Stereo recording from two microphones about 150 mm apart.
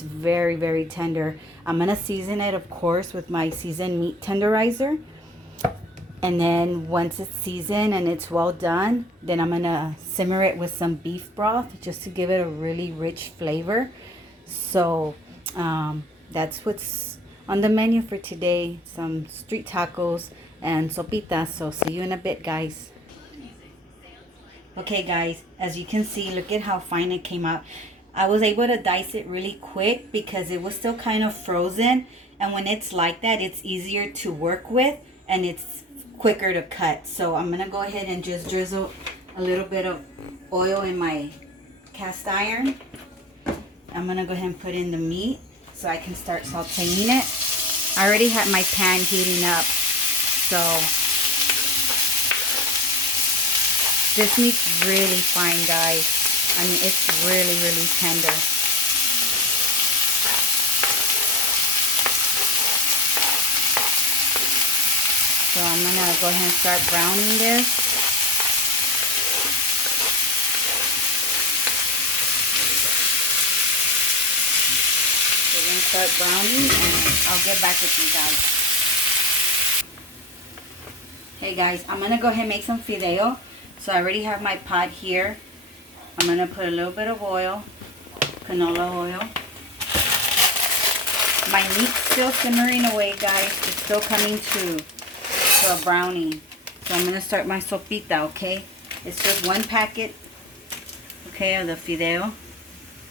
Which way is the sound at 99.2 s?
35° right (ahead or behind).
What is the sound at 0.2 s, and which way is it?
A woman's voice, 15° right (ahead or behind).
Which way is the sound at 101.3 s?
20° right (ahead or behind).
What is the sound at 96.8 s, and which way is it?
Speech, 15° right (ahead or behind).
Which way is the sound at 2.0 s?
35° right (ahead or behind).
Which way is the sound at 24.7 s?
40° right (ahead or behind).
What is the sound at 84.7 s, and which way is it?
Speech, 35° right (ahead or behind).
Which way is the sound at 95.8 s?
30° right (ahead or behind).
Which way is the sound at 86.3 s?
40° right (ahead or behind).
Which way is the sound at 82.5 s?
30° right (ahead or behind).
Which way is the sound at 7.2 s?
30° right (ahead or behind).